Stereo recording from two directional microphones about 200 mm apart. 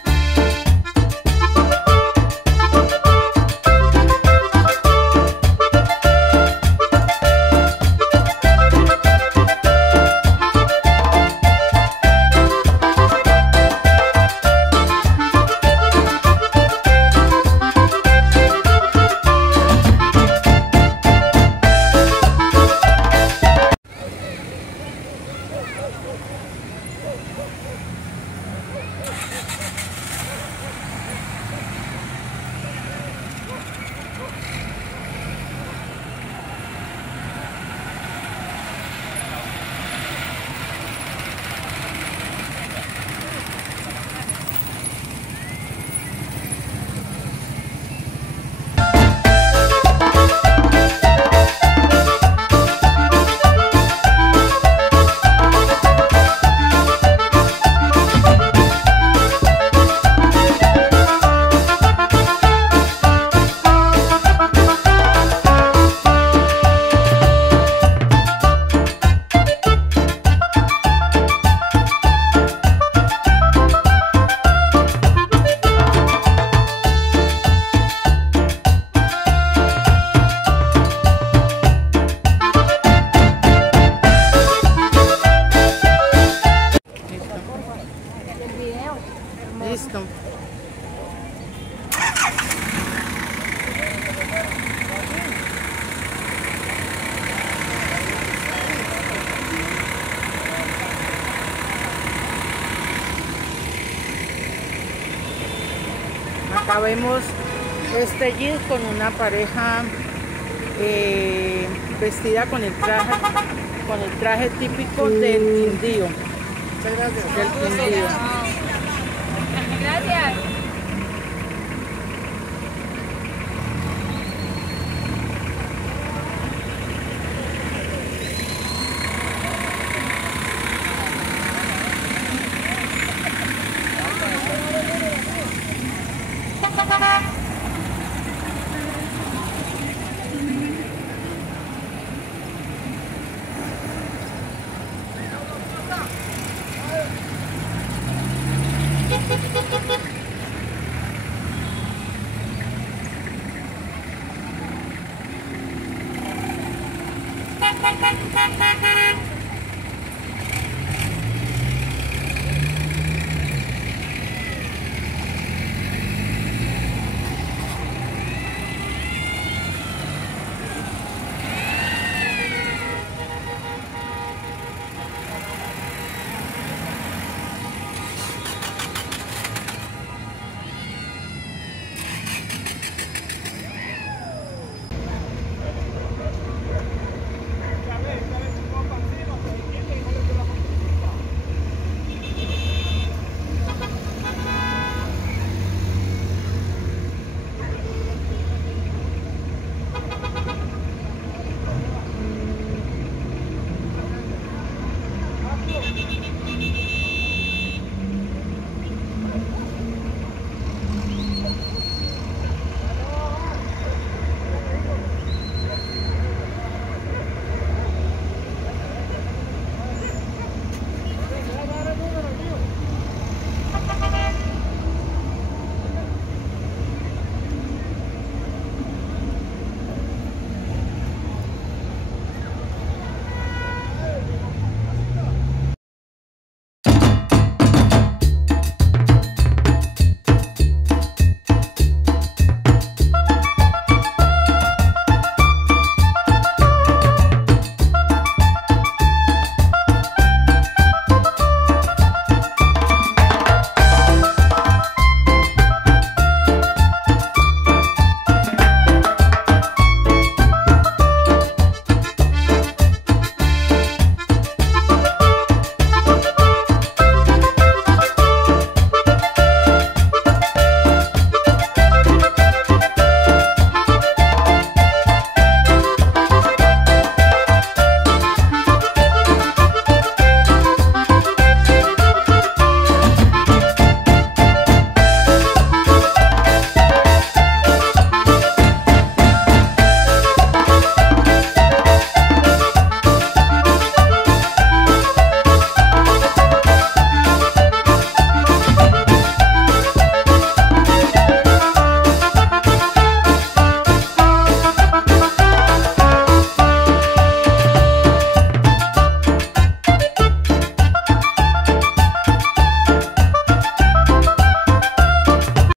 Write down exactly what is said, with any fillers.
Listo. Acá vemos este jeep con una pareja eh, vestida con el traje con el traje típico del Quindío. Muchas gracias. Del Quindío. Gracias.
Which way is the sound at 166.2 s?
55° right (ahead or behind).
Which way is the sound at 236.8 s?
Centre (ahead or behind).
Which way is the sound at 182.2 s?
45° right (ahead or behind).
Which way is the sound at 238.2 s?
Centre (ahead or behind).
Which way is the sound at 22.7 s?
Centre (ahead or behind).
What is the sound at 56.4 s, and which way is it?
Music, centre (ahead or behind).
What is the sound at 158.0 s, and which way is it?
Vehicle, 40° right (ahead or behind).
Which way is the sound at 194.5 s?
35° left (ahead or behind).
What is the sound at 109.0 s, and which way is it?
Speech, 10° left (ahead or behind).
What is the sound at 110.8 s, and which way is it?
Speech, 10° left (ahead or behind).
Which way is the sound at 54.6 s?
Centre (ahead or behind).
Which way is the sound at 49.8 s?
Centre (ahead or behind).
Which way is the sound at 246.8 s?
Centre (ahead or behind).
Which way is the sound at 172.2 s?
50° right (ahead or behind).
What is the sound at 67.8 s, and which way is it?
Music, centre (ahead or behind).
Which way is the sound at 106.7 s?
15° left (ahead or behind).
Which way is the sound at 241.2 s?
Centre (ahead or behind).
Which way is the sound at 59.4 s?
Centre (ahead or behind).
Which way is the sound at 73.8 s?
Centre (ahead or behind).